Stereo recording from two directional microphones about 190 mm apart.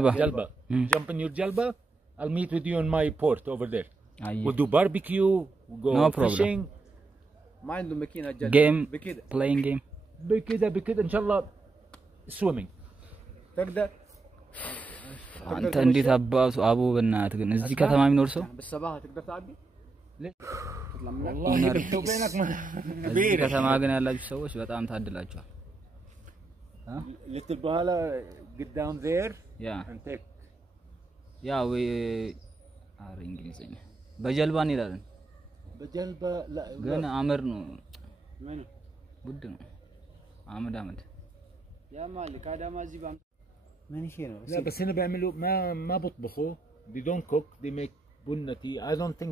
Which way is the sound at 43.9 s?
15° left (ahead or behind).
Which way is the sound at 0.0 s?
5° right (ahead or behind).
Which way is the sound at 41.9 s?
35° right (ahead or behind).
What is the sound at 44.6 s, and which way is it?
Speech, 55° left (ahead or behind).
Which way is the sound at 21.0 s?
50° right (ahead or behind).